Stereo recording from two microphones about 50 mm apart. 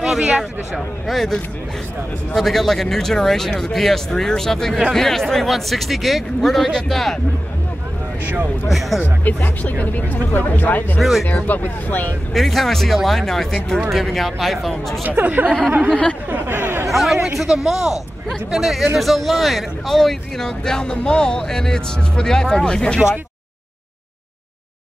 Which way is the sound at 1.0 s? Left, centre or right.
Centre.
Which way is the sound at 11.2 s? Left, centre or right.
Left.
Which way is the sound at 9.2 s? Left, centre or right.
Left.